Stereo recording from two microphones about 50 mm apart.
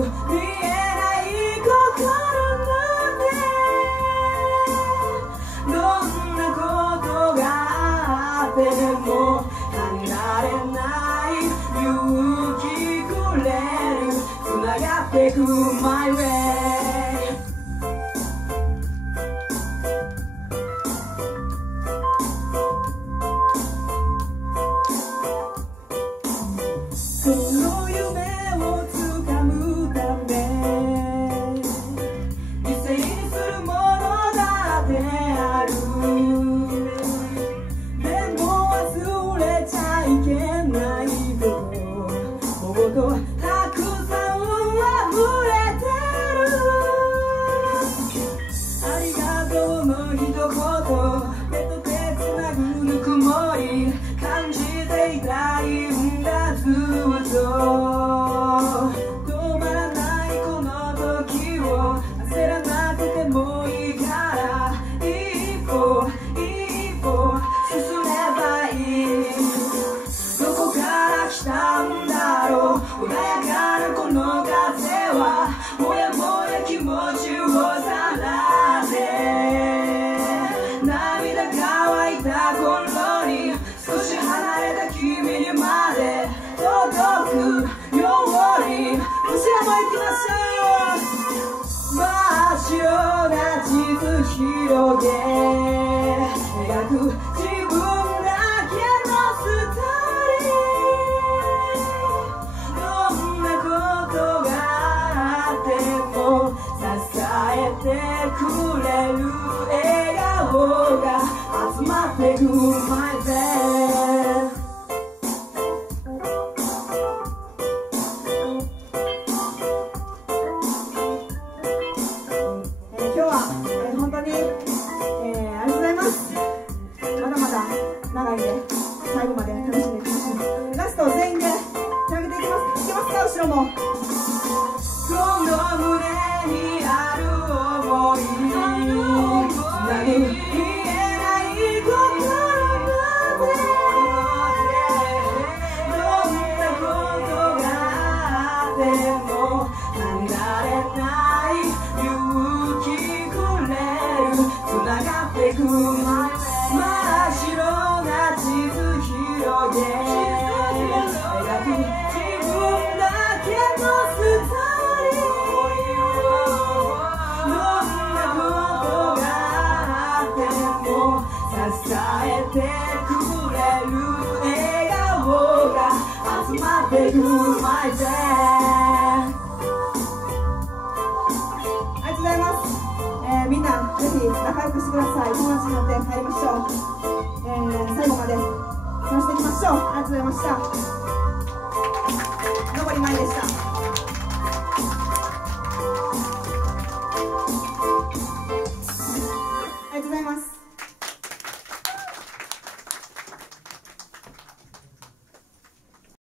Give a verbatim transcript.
見えない心までどんなことがあっても離れない勇気くれるつながってく My wayその夢をつかむため犠牲にするものだってあるでも忘れちゃいけないこともっとたくさん溢れてるありがとうの一言手と手つなぐぬくもり感じていたいんだずっと止まらないこの時を焦らなくてもいいから一歩一歩進めばいいどこから来たんだろう穏やかなこの風はもやもや気持ちをさらせ涙乾いた頃に少し離れた君にまで届くようにうちらも行きましょう真っ白な地図広げ描く自分だけのストーリーどんなことがあっても支えてくれる笑顔が集まってく My bed長いんで最後まで楽しんでいきましょうラスト全員でつなげていきますいきますか後ろも今度胸にある想いつなぐ見えない心までどんなことがあっても離れない勇気くれるつながってく真っ白な地図広げ描く自分だけのストーリーどんなことがあっても支えてくれる笑顔が集まってく My bed ありがとうございます、えー、みんなぜひ仲良くしてください友達になって帰りましょうえー、最後まで話していきましょうありがとうございましたのぼりまいでしたありがとうございます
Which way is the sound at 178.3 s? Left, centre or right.
Centre.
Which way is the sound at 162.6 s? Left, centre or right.
Centre.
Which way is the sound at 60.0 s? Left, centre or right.
Centre.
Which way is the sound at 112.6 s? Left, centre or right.
Centre.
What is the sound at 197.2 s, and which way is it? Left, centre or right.
Music, centre.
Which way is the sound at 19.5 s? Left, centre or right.
Centre.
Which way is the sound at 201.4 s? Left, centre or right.
Right.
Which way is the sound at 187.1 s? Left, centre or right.
Centre.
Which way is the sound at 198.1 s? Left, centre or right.
Centre.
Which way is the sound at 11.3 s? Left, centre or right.
Centre.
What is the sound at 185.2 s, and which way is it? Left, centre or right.
Music, right.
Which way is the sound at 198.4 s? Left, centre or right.
Right.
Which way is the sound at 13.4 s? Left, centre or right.
Centre.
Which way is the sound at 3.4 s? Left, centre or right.
Centre.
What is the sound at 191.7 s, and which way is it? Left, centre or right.
Music, right.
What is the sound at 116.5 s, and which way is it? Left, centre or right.
Music, centre.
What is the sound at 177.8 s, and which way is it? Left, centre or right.
Music, right.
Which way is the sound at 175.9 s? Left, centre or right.
Centre.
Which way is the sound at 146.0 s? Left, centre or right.
Centre.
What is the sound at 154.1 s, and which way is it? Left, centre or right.
Music, centre.